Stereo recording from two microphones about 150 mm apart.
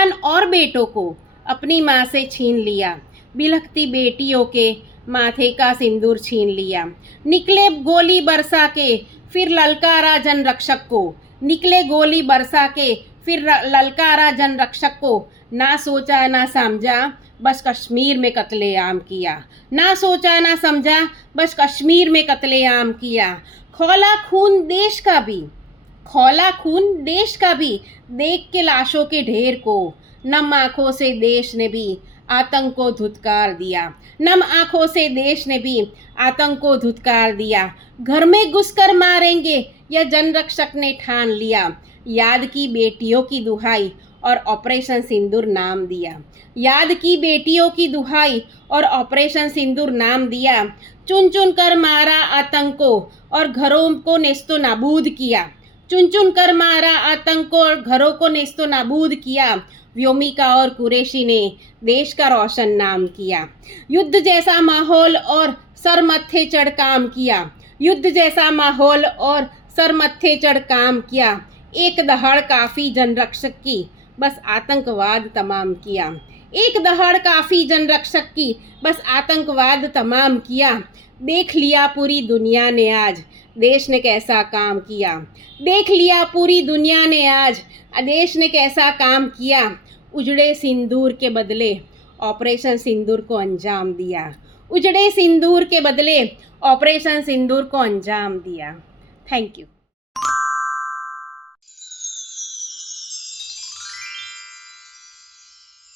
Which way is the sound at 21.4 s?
20° right (ahead or behind).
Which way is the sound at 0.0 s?
15° right (ahead or behind).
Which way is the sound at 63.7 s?
20° right (ahead or behind).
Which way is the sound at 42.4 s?
20° right (ahead or behind).